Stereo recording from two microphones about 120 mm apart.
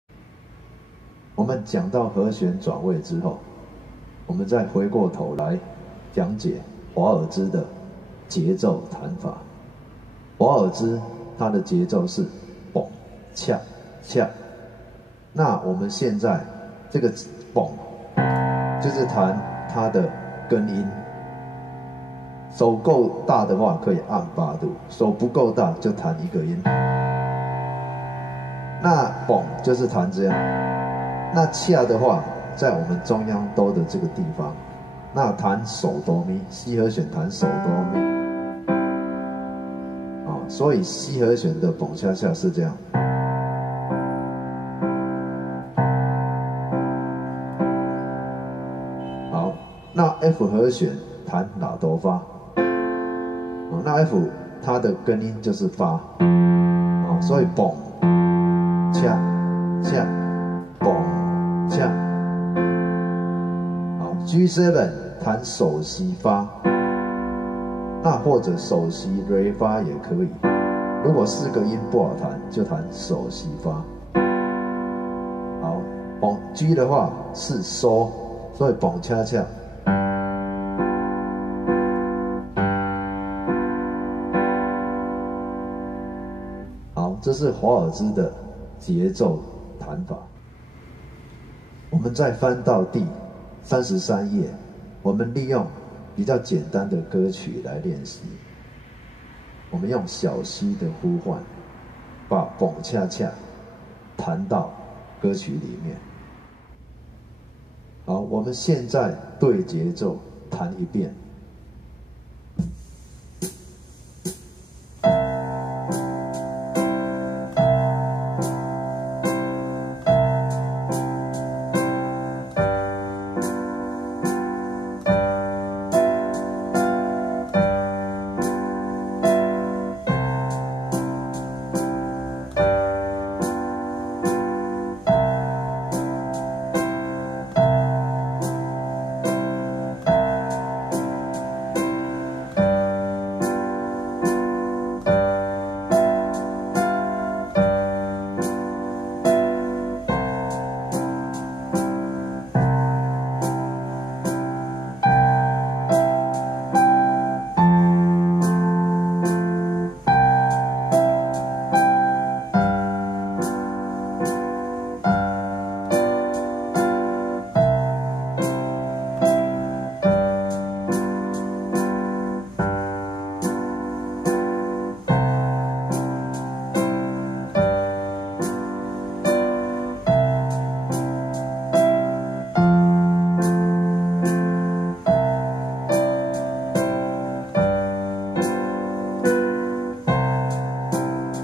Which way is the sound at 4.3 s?
35° left (ahead or behind).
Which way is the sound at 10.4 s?
35° left (ahead or behind).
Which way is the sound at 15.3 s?
35° left (ahead or behind).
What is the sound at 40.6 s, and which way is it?
Speech, 30° left (ahead or behind).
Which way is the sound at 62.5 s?
30° left (ahead or behind).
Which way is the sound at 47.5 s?
30° left (ahead or behind).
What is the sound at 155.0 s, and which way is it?
Music, 30° left (ahead or behind).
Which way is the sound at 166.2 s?
30° left (ahead or behind).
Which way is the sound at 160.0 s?
30° left (ahead or behind).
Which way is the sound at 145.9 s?
30° left (ahead or behind).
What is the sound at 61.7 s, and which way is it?
Speech, 35° left (ahead or behind).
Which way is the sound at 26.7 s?
35° right (ahead or behind).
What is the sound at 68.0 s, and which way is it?
Speech, 35° left (ahead or behind).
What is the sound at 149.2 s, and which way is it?
Music, 35° left (ahead or behind).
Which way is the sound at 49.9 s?
35° left (ahead or behind).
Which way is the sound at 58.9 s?
35° left (ahead or behind).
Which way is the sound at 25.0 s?
35° left (ahead or behind).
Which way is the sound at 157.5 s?
35° right (ahead or behind).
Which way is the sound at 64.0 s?
35° left (ahead or behind).